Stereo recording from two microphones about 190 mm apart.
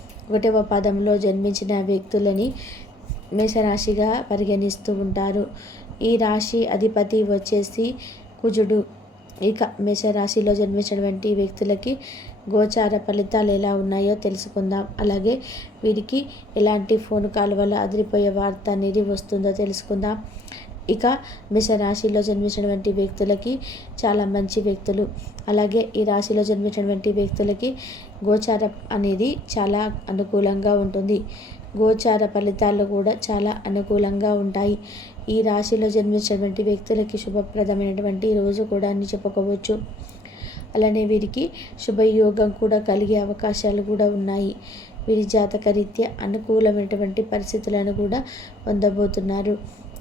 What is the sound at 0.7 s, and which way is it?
A woman's voice, 20° left (ahead or behind).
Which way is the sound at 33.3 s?
20° left (ahead or behind).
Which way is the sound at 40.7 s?
20° left (ahead or behind).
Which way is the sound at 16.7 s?
15° left (ahead or behind).